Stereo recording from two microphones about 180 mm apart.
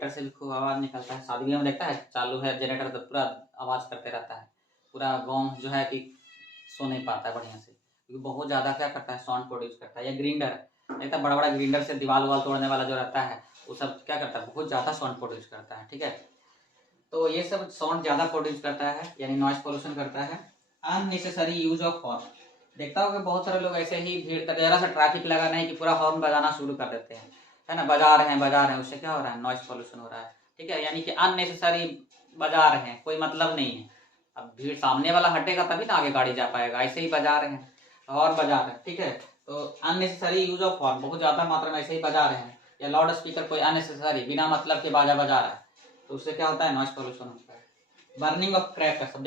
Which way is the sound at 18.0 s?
5° left (ahead or behind).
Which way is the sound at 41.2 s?
30° left (ahead or behind).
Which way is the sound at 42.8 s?
25° left (ahead or behind).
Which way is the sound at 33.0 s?
10° left (ahead or behind).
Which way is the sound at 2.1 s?
10° left (ahead or behind).